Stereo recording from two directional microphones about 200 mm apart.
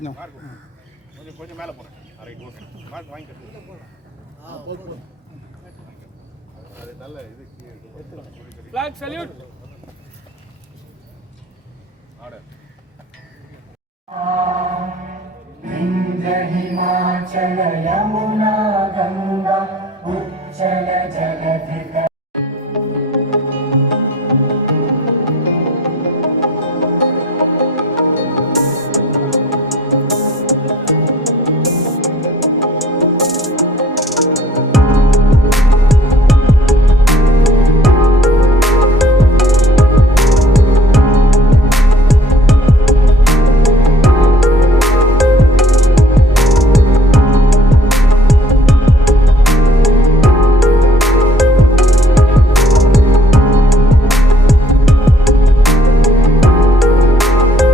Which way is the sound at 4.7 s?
60° right (ahead or behind).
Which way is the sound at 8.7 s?
Centre (ahead or behind).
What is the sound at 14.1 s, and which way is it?
Music, 35° right (ahead or behind).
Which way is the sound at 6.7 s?
10° right (ahead or behind).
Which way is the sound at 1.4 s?
Centre (ahead or behind).